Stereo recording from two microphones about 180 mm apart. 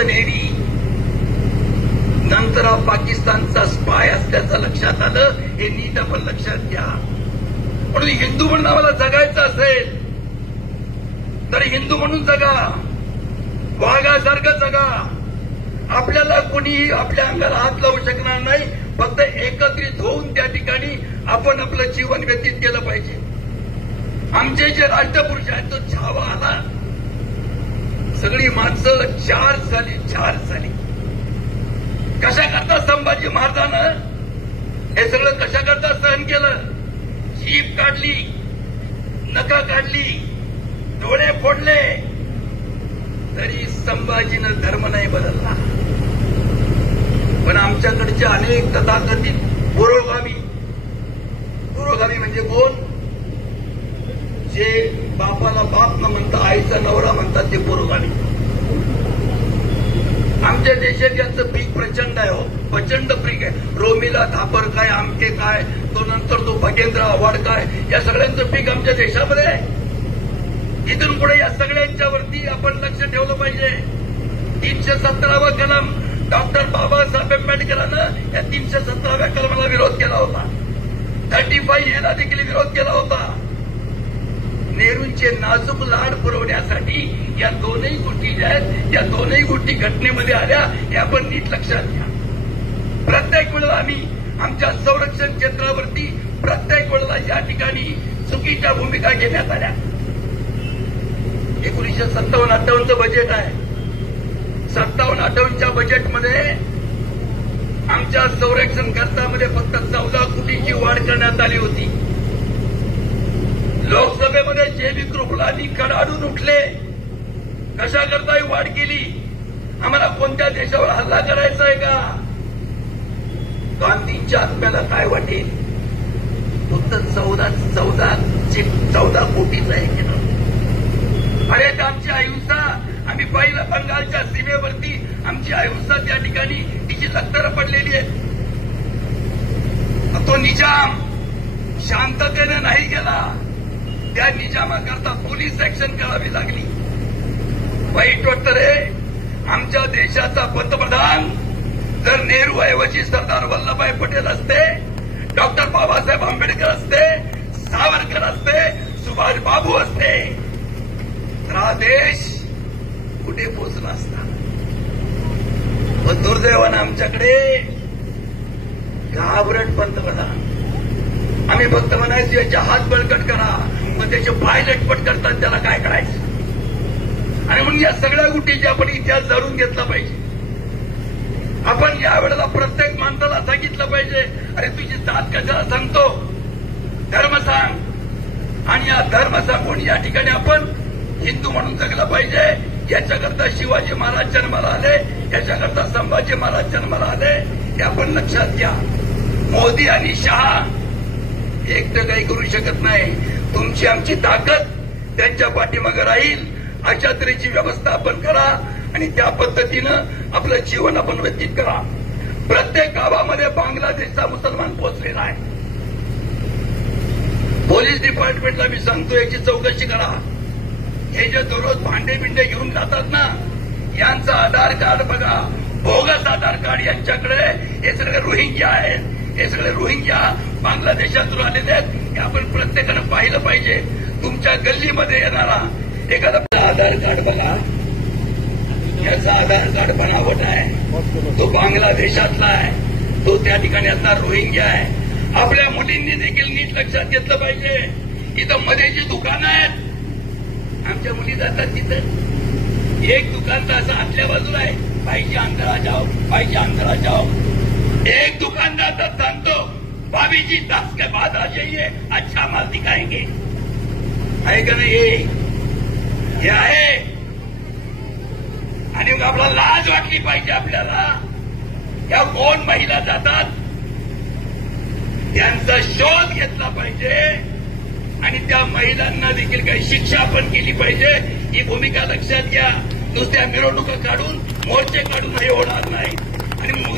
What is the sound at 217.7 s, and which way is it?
Speech, 60° left (ahead or behind).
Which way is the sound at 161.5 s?
60° left (ahead or behind).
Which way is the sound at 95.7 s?
60° left (ahead or behind).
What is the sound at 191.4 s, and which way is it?
A man's voice, 60° left (ahead or behind).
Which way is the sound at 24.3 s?
60° left (ahead or behind).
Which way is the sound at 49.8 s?
60° left (ahead or behind).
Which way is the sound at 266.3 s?
60° left (ahead or behind).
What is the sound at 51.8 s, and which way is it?
Vehicle, 65° left (ahead or behind).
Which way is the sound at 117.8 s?
60° left (ahead or behind).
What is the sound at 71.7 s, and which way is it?
Vehicle, 60° left (ahead or behind).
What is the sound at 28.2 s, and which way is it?
Speech, 60° left (ahead or behind).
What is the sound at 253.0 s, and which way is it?
Speech, 60° left (ahead or behind).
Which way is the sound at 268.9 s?
60° left (ahead or behind).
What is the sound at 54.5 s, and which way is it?
Speech, 60° left (ahead or behind).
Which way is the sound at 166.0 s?
60° left (ahead or behind).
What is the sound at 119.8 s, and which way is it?
A man's voice, 60° left (ahead or behind).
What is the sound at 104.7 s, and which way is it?
A man's voice, 60° left (ahead or behind).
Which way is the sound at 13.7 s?
60° left (ahead or behind).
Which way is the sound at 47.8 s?
60° left (ahead or behind).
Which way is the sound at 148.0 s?
60° left (ahead or behind).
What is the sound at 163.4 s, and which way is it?
Speech, 60° left (ahead or behind).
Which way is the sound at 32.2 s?
60° left (ahead or behind).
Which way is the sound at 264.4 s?
60° left (ahead or behind).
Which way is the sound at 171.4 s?
60° left (ahead or behind).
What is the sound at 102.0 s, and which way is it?
A man's voice, 60° left (ahead or behind).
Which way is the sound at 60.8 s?
60° left (ahead or behind).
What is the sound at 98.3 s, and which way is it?
A man's voice, 60° left (ahead or behind).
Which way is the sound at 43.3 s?
60° left (ahead or behind).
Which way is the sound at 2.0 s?
60° left (ahead or behind).